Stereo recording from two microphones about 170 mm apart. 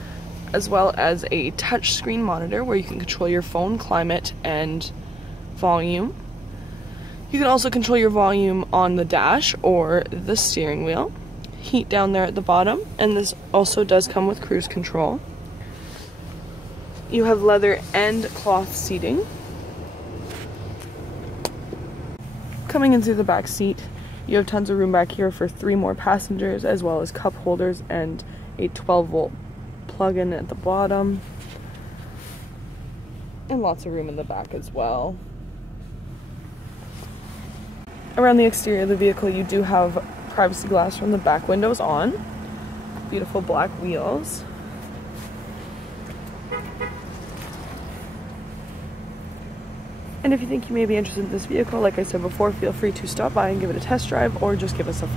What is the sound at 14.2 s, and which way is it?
Speech, 25° right (ahead or behind).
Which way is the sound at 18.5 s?
10° left (ahead or behind).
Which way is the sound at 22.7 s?
15° left (ahead or behind).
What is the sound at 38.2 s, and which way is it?
Speech, 15° left (ahead or behind).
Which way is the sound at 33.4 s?
40° left (ahead or behind).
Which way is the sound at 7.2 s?
25° right (ahead or behind).